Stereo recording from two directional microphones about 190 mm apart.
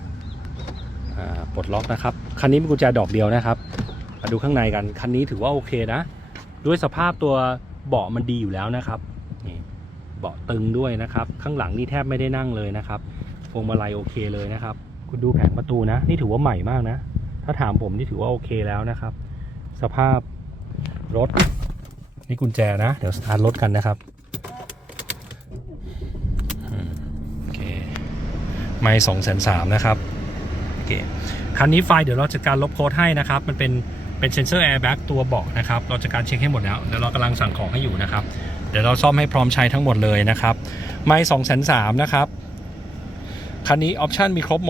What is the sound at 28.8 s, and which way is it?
Speech, 15° left (ahead or behind).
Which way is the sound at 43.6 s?
20° left (ahead or behind).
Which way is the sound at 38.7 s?
5° left (ahead or behind).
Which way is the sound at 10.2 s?
15° right (ahead or behind).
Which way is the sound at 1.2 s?
5° right (ahead or behind).